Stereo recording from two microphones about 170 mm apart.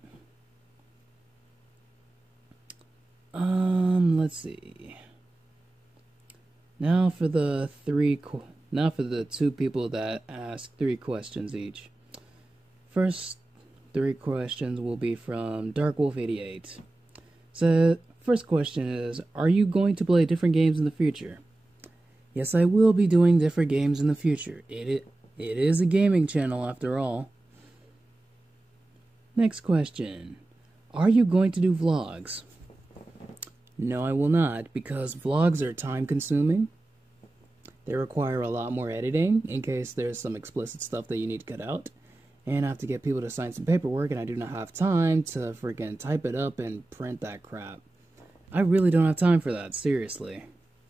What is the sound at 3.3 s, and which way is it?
Mantra, 5° right (ahead or behind).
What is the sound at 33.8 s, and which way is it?
Speech, 15° right (ahead or behind).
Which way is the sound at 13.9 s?
10° right (ahead or behind).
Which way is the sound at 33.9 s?
10° right (ahead or behind).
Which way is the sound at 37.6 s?
15° right (ahead or behind).